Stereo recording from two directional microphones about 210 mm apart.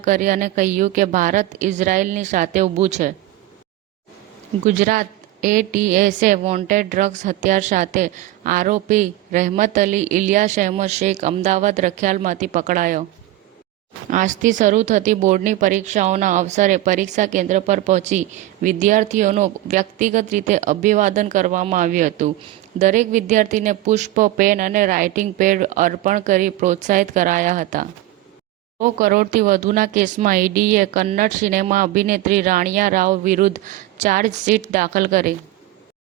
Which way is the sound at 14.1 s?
35° right (ahead or behind).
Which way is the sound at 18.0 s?
35° right (ahead or behind).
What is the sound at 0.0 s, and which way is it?
A woman's voice, 40° right (ahead or behind).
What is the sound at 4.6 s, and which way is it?
A woman's voice, 35° right (ahead or behind).